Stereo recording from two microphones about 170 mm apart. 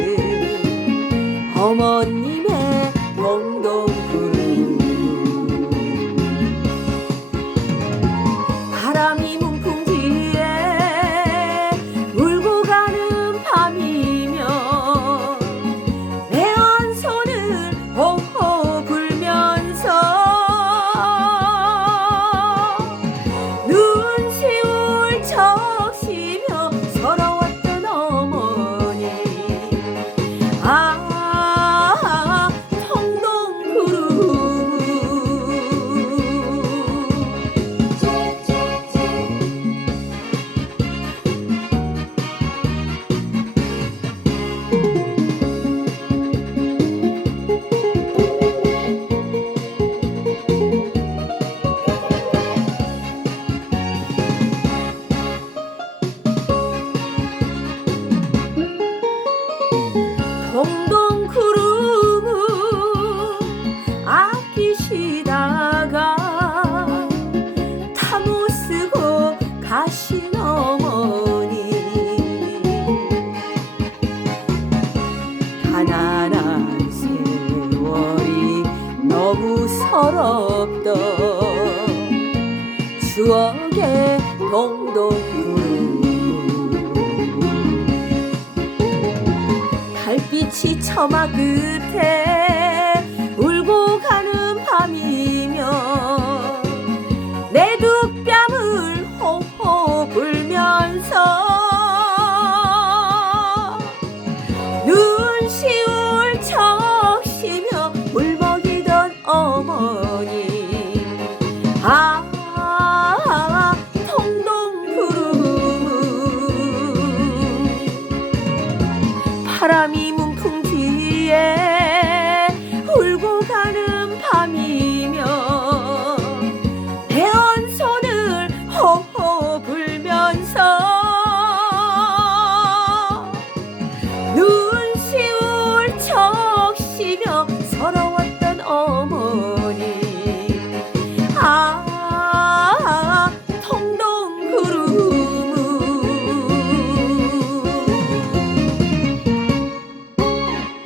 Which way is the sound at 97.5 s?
10° right (ahead or behind).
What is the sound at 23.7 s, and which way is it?
Music, 15° right (ahead or behind).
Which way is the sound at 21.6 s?
10° right (ahead or behind).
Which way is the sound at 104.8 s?
15° right (ahead or behind).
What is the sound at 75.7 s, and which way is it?
Music, 20° right (ahead or behind).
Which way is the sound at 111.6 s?
10° right (ahead or behind).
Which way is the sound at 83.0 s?
20° right (ahead or behind).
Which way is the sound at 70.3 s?
20° right (ahead or behind).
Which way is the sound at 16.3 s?
15° right (ahead or behind).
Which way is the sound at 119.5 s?
10° right (ahead or behind).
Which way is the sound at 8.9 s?
15° right (ahead or behind).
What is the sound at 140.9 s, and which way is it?
Music, 10° right (ahead or behind).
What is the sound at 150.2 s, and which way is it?
Music, 25° right (ahead or behind).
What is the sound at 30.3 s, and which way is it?
Music, 10° right (ahead or behind).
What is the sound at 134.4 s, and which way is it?
Music, 20° right (ahead or behind).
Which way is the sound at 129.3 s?
15° right (ahead or behind).